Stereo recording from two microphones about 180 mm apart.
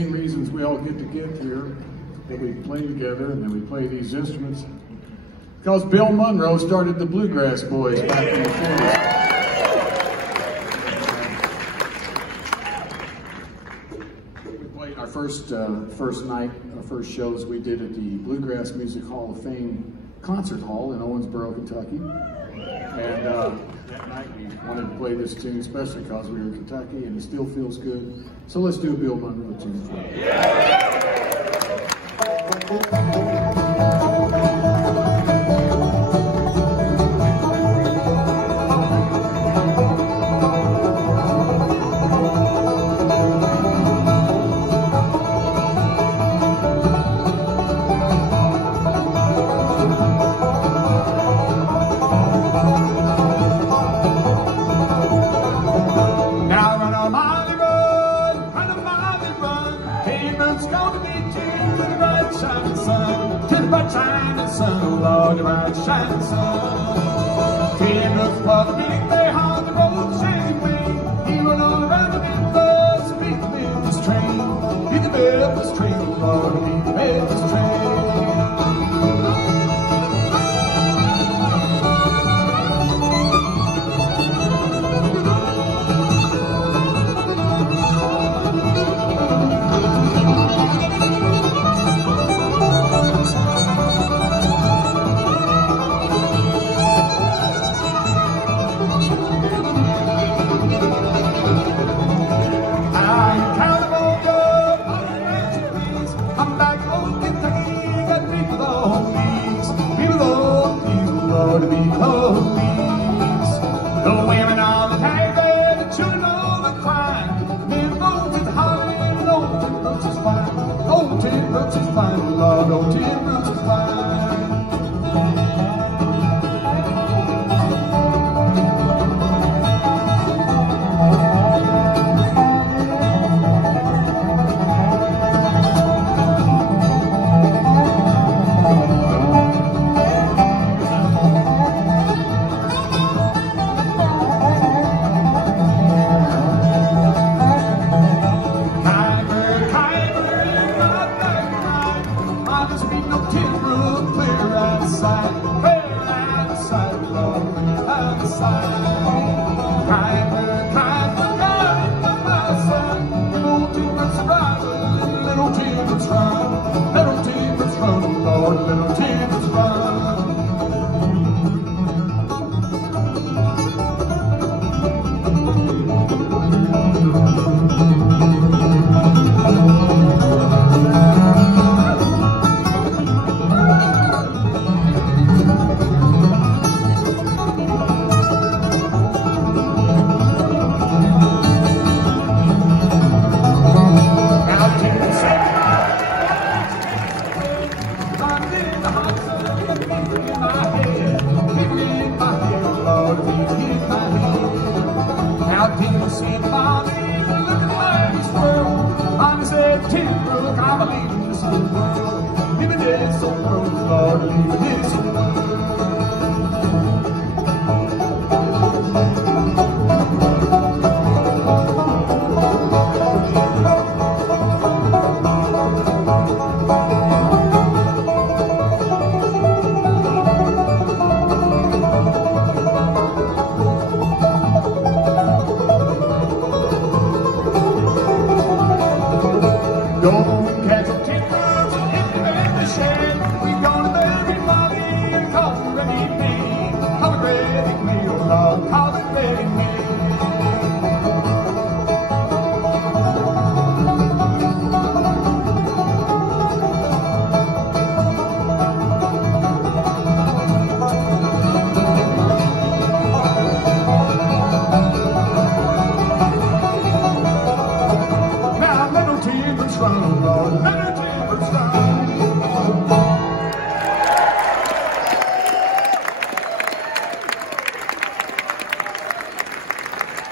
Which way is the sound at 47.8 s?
20° left (ahead or behind).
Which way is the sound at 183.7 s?
20° left (ahead or behind).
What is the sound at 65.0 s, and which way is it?
Music, 15° left (ahead or behind).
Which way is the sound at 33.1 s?
20° left (ahead or behind).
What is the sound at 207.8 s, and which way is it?
Music, 20° left (ahead or behind).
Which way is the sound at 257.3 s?
20° left (ahead or behind).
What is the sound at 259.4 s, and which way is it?
Music, 20° left (ahead or behind).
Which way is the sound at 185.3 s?
20° left (ahead or behind).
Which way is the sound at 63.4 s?
20° left (ahead or behind).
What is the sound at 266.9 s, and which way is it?
Music, 20° left (ahead or behind).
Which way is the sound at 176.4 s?
20° left (ahead or behind).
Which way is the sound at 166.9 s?
20° left (ahead or behind).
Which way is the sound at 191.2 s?
20° left (ahead or behind).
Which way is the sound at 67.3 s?
20° left (ahead or behind).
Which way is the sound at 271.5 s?
20° left (ahead or behind).